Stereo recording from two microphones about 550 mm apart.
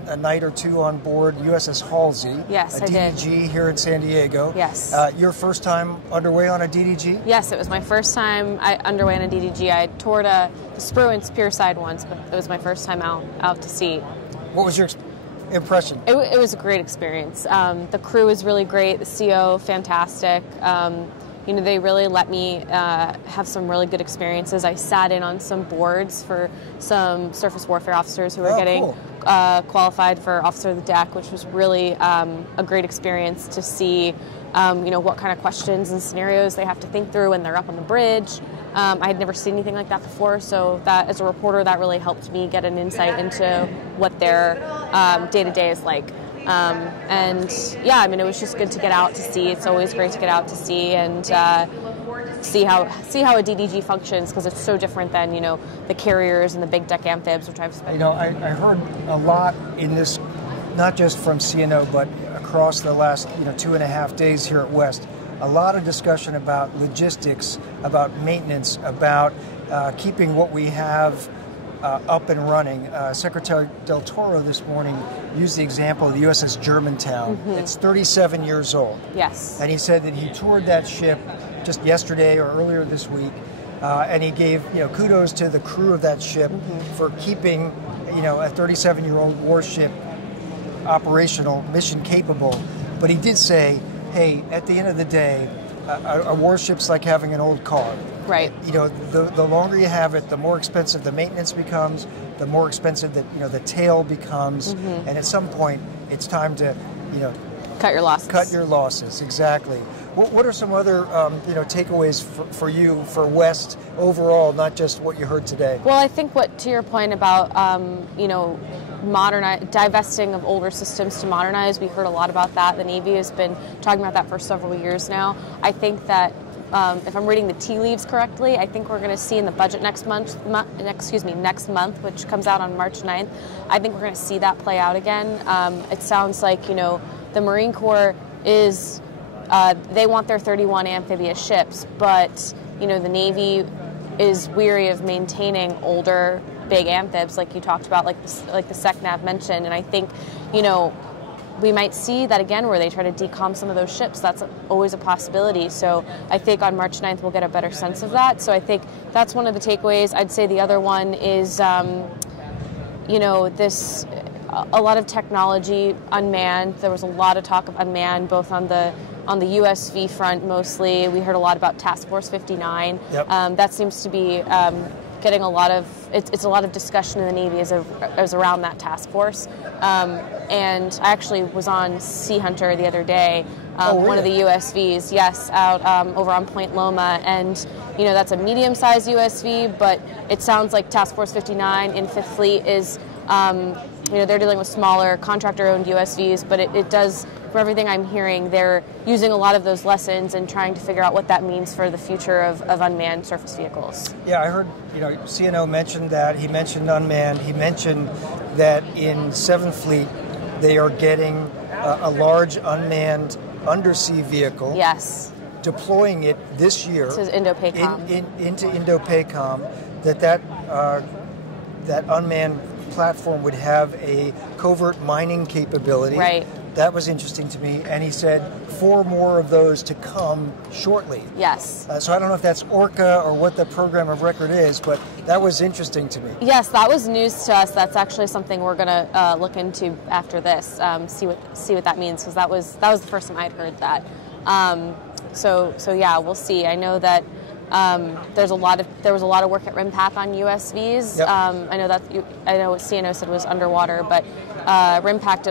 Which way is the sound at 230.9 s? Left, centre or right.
Right.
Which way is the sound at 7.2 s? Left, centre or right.
Left.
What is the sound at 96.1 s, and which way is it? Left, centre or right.
Speech, right.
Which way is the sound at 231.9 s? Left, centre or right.
Right.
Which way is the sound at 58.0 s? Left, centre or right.
Right.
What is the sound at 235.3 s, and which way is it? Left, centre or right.
Speech, right.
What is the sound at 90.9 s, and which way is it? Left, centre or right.
Speech, right.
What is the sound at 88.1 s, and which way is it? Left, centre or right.
Speech, right.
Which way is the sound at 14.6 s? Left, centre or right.
Right.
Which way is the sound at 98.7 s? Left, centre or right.
Right.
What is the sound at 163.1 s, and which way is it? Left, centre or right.
A woman's voice, left.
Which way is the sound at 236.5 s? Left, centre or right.
Left.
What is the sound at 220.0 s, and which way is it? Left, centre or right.
A man's voice, right.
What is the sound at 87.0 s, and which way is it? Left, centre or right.
Speech, right.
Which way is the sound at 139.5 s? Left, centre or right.
Left.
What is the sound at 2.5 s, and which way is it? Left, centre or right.
Speech, left.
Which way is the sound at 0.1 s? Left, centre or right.
Right.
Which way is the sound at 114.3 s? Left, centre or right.
Right.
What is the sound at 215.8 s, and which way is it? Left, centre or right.
A man's voice, right.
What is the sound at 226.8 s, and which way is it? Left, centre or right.
A man's voice, right.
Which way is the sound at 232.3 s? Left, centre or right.
Right.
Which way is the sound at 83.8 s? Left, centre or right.
Right.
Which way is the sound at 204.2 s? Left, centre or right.
Right.